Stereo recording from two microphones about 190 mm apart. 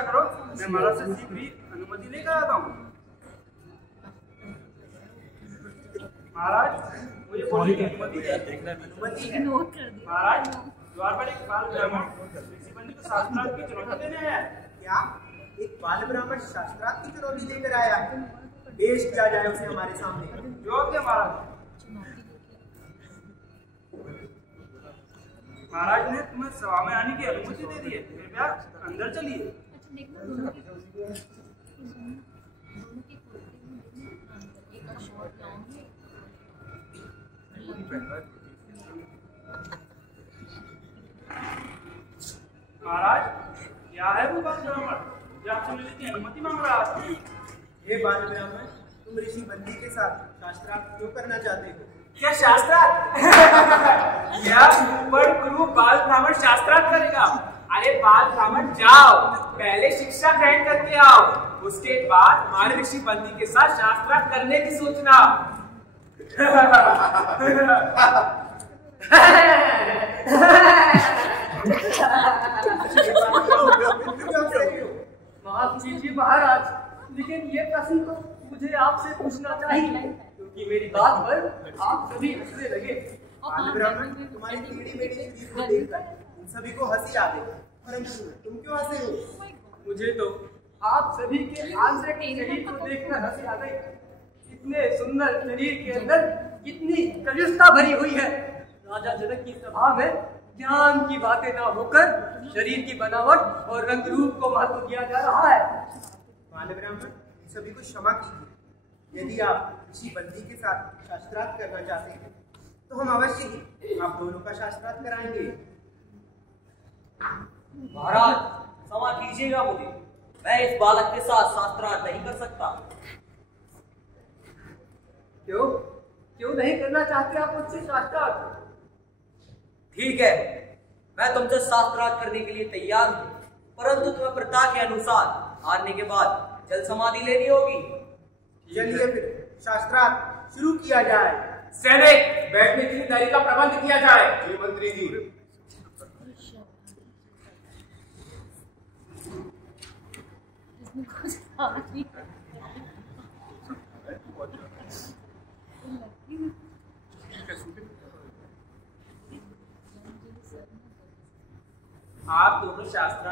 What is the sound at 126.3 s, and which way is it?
A man's voice, 5° right (ahead or behind).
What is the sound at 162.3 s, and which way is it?
A man's voice, 15° left (ahead or behind).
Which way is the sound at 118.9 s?
10° left (ahead or behind).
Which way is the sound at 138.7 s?
20° left (ahead or behind).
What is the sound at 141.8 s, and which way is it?
A man's voice, 15° left (ahead or behind).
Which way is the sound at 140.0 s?
20° left (ahead or behind).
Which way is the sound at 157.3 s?
25° right (ahead or behind).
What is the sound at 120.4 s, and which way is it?
A man's voice, 10° left (ahead or behind).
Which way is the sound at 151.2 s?
25° right (ahead or behind).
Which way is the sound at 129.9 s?
10° left (ahead or behind).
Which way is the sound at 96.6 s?
5° right (ahead or behind).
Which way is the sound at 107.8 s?
20° left (ahead or behind).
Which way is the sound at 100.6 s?
5° right (ahead or behind).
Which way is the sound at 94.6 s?
5° right (ahead or behind).